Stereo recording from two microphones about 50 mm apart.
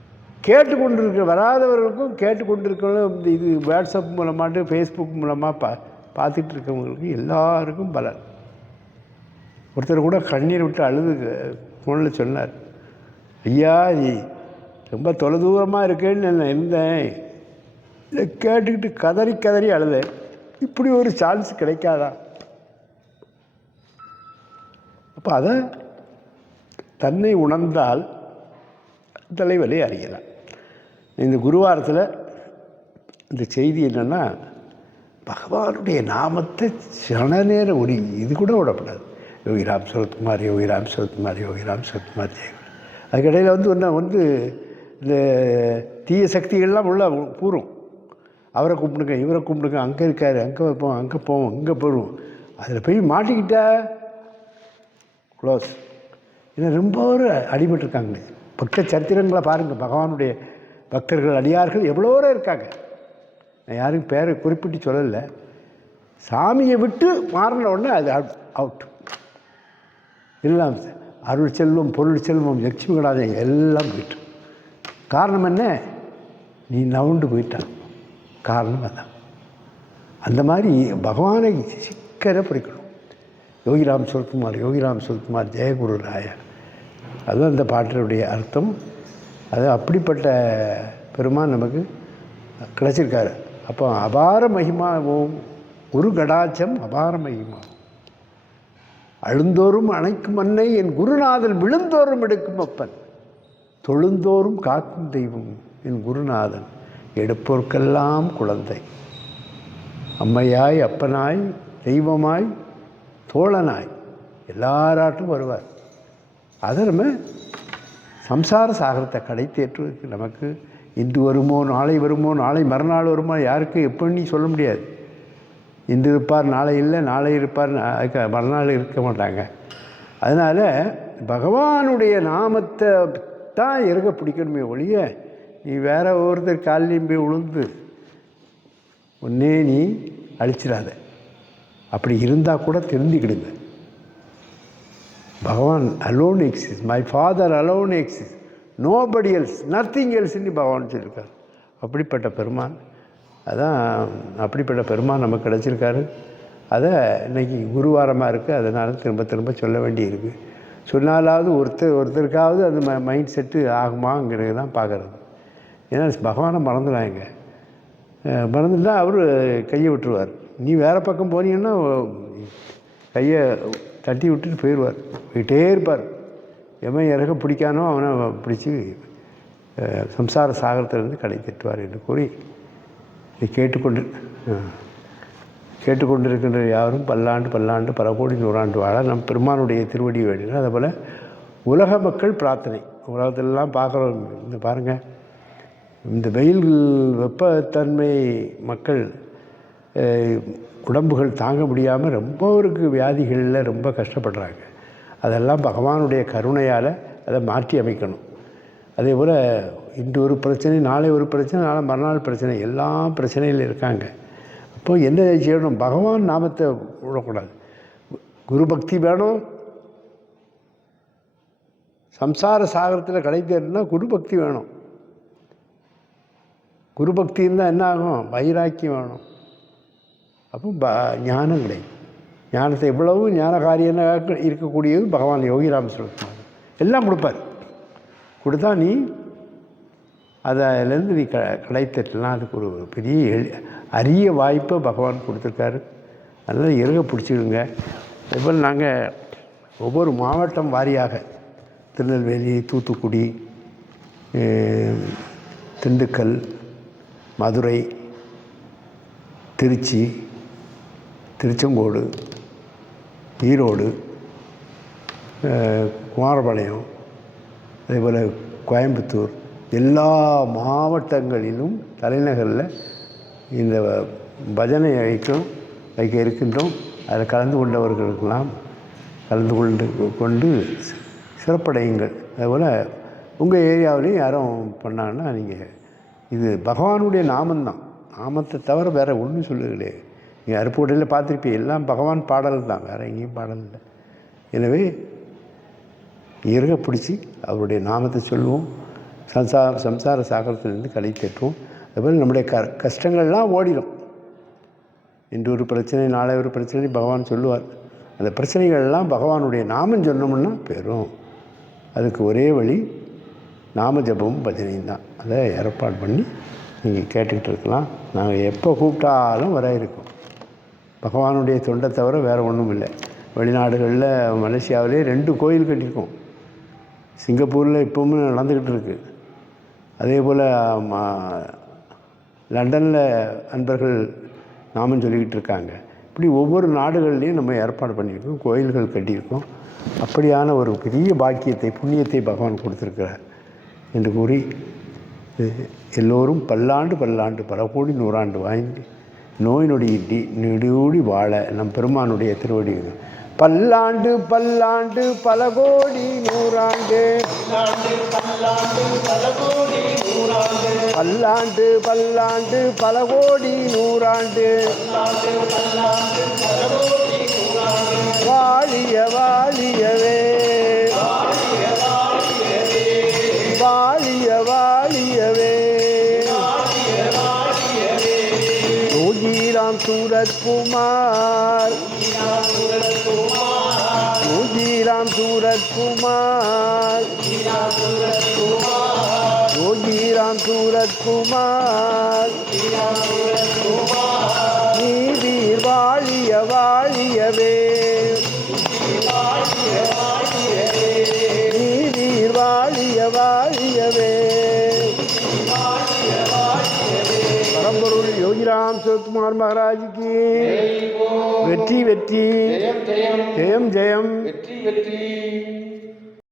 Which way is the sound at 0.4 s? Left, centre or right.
Left.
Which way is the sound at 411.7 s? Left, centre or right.
Left.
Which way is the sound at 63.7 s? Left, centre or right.
Left.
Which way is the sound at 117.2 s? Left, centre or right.
Right.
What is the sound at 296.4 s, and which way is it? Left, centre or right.
A man's voice, left.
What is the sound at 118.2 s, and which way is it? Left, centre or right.
Speech, left.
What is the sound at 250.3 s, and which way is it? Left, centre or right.
Speech, left.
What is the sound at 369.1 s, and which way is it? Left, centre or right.
Music, left.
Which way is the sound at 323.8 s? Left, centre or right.
Left.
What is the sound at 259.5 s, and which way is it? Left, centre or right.
A man's voice, left.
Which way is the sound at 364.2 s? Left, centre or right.
Left.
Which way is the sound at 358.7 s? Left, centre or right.
Centre.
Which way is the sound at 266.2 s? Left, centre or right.
Left.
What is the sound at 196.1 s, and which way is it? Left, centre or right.
A man's voice, left.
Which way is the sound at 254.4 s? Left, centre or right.
Left.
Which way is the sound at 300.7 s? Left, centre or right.
Left.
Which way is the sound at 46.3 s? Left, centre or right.
Left.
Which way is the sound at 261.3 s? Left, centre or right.
Left.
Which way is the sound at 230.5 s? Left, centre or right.
Left.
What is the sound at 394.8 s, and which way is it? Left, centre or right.
Music, left.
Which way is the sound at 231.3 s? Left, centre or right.
Left.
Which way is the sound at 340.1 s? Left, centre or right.
Left.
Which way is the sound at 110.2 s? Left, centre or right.
Left.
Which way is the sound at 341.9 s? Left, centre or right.
Left.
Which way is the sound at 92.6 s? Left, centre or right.
Left.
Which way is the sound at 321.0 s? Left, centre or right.
Left.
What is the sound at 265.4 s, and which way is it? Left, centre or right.
A man's voice, left.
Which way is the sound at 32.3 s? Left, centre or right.
Left.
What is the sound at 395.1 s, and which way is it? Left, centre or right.
Music, left.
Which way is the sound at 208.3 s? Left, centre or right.
Left.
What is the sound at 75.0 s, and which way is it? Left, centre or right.
A man's voice, left.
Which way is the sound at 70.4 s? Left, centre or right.
Left.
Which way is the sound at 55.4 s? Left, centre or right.
Left.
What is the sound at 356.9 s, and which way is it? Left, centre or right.
Music, left.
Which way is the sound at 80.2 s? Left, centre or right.
Left.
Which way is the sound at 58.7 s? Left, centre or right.
Left.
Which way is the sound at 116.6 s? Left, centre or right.
Left.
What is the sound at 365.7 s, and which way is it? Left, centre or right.
Music, centre.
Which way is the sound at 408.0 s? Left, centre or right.
Left.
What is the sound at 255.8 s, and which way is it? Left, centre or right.
A man's voice, left.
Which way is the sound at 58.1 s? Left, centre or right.
Left.